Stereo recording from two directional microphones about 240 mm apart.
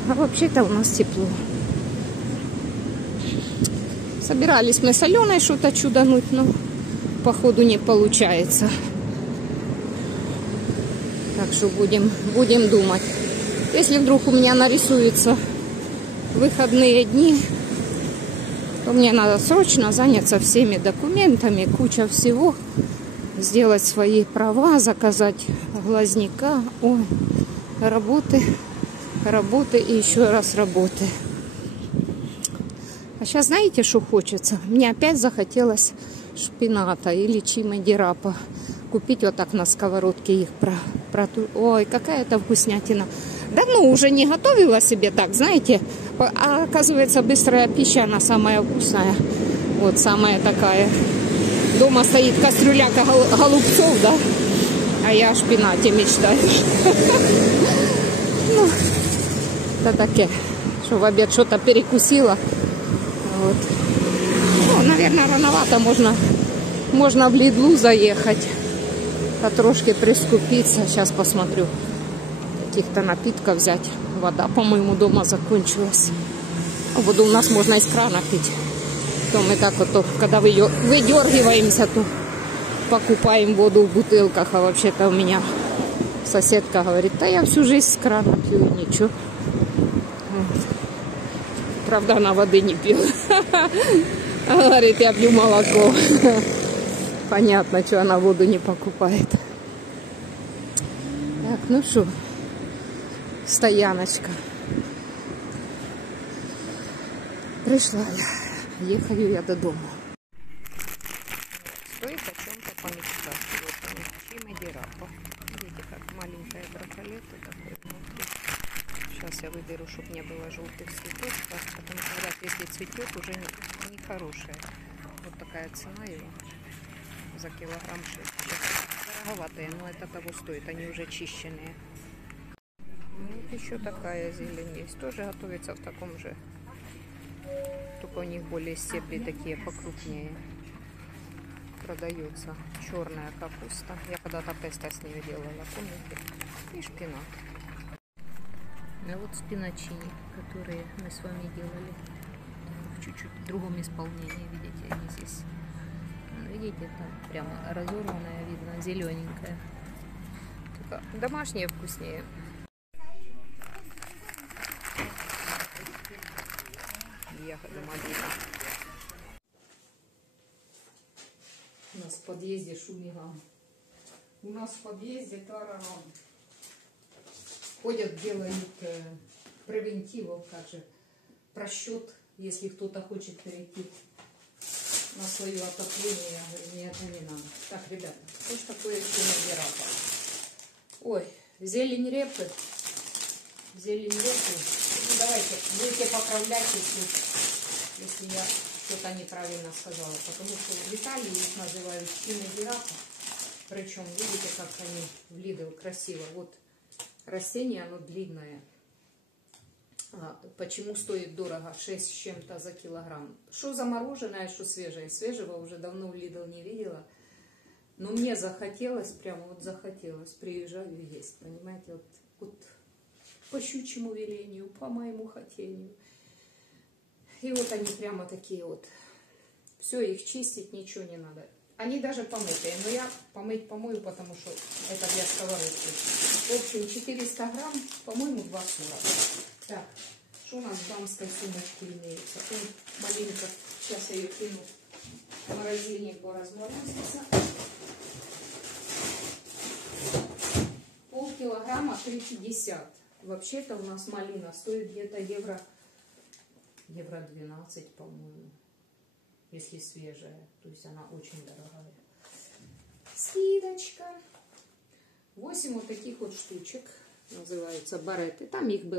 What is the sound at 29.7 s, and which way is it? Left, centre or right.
A woman's voice, centre.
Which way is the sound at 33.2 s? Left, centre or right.
Right.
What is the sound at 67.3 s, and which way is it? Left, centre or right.
Speech, centre.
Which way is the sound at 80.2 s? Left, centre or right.
Right.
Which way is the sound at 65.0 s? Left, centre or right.
Right.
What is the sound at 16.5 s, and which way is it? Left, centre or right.
Speech, right.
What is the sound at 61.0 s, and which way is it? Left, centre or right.
A woman's voice, centre.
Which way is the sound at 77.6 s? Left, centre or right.
Centre.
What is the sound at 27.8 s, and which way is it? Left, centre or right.
Speech, right.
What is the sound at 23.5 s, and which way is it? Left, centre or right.
A woman's voice, right.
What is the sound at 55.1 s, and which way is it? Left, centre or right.
A woman's voice, right.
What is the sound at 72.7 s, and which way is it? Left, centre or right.
Speech, centre.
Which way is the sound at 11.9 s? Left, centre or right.
Centre.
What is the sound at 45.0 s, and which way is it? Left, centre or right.
A woman's voice, right.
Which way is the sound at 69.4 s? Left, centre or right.
Centre.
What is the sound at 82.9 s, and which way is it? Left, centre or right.
Speech, right.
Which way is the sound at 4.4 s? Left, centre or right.
Centre.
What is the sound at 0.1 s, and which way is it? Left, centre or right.
Speech, centre.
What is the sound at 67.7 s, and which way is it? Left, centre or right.
Speech, centre.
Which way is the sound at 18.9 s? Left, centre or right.
Right.